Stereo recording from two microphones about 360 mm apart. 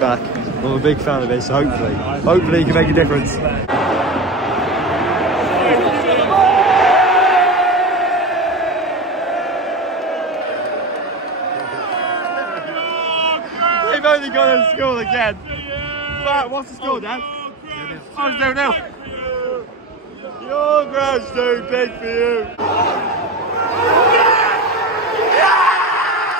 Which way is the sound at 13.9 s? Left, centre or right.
Centre.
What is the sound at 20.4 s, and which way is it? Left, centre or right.
A man's voice, centre.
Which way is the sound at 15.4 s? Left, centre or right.
Centre.